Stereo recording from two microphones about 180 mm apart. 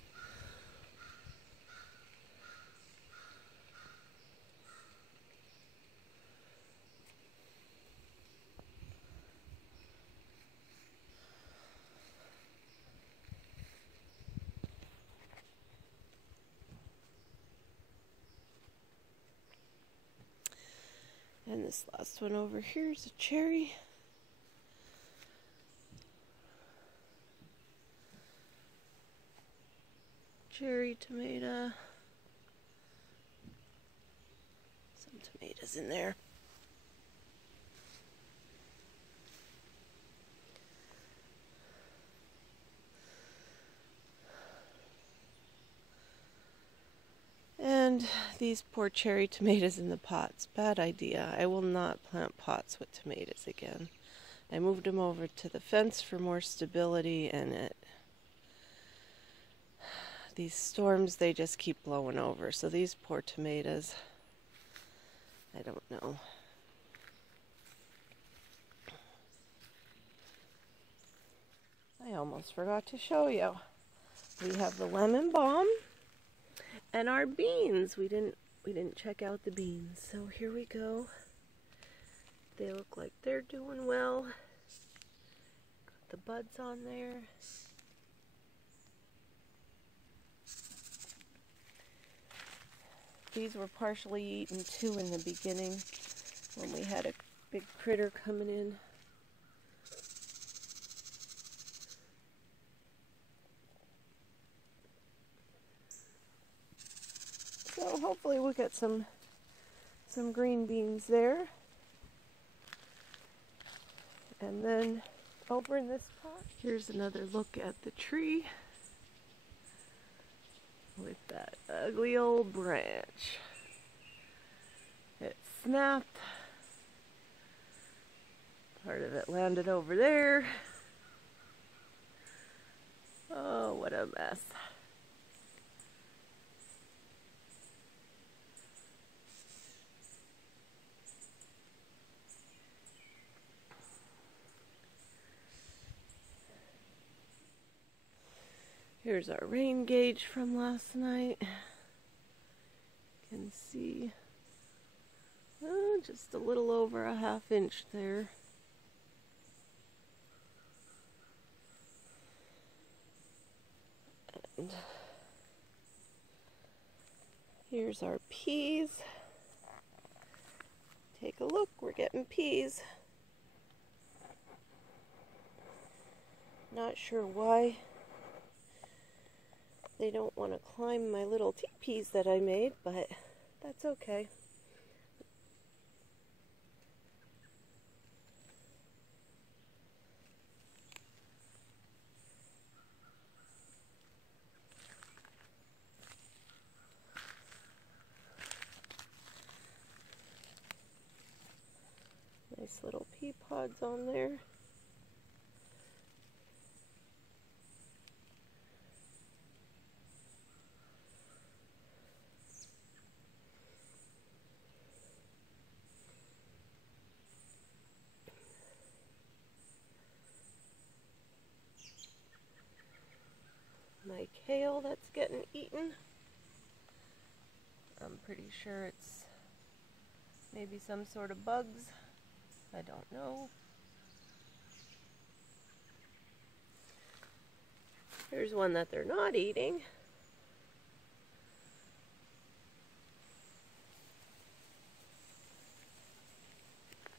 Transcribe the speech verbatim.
And this last one over here is a cherry. Cherry, tomato. Some tomatoes in there. And these poor cherry tomatoes in the pots. Bad idea. I will not plant pots with tomatoes again. I moved them over to the fence for more stability, and it these storms, they just keep blowing over. So these poor tomatoes, I don't know. I almost forgot to show you. We have the lemon balm. And our beans, we didn't we didn't check out the beans. So here we go. They look like they're doing well. Got the buds on there. These were partially eaten too in the beginning when we had a big critter coming in. So hopefully we'll get some some green beans there. And then over in this pot, here's another look at the tree with that ugly old branch. It snapped. Part of it landed over there. Oh, what a mess. Here's our rain gauge from last night. You can see oh, just a little over a half inch there. And here's our peas. Take a look, we're getting peas. Not sure why they don't want to climb my little teepees that I made, but that's okay. Nice little pea pods on there. My kale that's getting eaten. I'm pretty sure it's maybe some sort of bugs. I don't know. Here's one that they're not eating.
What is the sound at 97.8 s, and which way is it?
Speech, 15° right (ahead or behind).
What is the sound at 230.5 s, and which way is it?
Speech, centre (ahead or behind).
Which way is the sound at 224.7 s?
5° left (ahead or behind).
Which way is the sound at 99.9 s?
65° right (ahead or behind).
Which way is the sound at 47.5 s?
5° right (ahead or behind).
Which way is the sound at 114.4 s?
5° left (ahead or behind).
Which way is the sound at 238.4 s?
5° left (ahead or behind).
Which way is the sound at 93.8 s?
5° left (ahead or behind).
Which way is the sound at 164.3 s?
Centre (ahead or behind).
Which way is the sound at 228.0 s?
Centre (ahead or behind).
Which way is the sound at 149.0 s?
5° right (ahead or behind).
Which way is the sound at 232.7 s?
Centre (ahead or behind).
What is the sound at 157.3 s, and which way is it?
Speech, 5° right (ahead or behind).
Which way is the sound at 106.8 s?
65° right (ahead or behind).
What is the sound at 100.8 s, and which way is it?
Frog, 65° right (ahead or behind).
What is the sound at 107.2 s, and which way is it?
Snake, 65° right (ahead or behind).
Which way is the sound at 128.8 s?
5° right (ahead or behind).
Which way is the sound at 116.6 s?
5° right (ahead or behind).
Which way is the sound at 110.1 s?
10° left (ahead or behind).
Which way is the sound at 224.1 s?
10° left (ahead or behind).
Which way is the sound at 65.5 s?
10° right (ahead or behind).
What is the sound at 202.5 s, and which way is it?
Speech, 10° left (ahead or behind).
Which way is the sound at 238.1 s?
5° right (ahead or behind).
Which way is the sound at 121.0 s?
5° right (ahead or behind).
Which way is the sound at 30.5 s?
20° left (ahead or behind).